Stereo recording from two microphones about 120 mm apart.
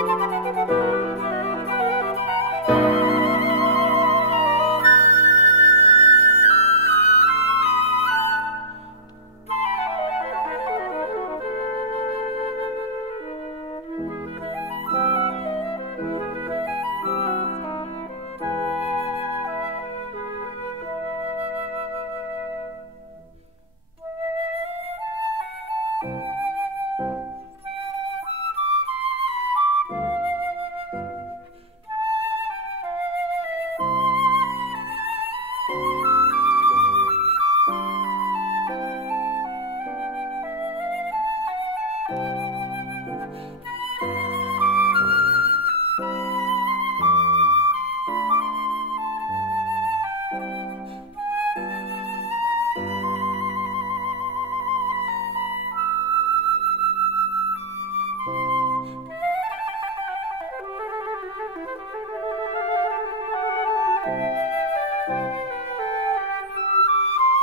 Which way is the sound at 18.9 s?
60° left (ahead or behind).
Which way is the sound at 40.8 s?
55° right (ahead or behind).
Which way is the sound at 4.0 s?
60° left (ahead or behind).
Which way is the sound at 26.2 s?
50° right (ahead or behind).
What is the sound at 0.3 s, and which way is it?
Music, 60° left (ahead or behind).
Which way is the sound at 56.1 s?
60° right (ahead or behind).